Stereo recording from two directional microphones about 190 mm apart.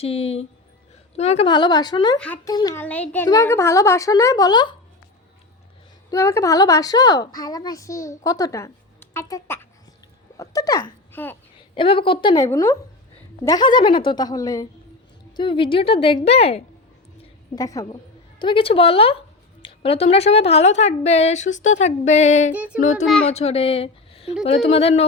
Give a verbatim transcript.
তুমি আমাকে ভালোবাসো না? তুমি আমাকে ভালোবাসো না বলো? তুমি আমাকে ভালোবাসো? ভালোবাসি। কতটা? এতটা। কতটা? হ্যাঁ। এভাবে করতে নাই বুনু, দেখা যাবে না তো। তাহলে তুমি ভিডিওটা দেখবে? দেখাবো। তুমি কিছু বলো, বলো তোমরা সবাই ভালো থাকবে, সুস্থ থাকবে নতুন বছরে, বলে তোমাদের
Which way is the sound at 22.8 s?
40° left (ahead or behind).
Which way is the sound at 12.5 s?
15° left (ahead or behind).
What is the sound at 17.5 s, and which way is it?
A woman's voice, 20° left (ahead or behind).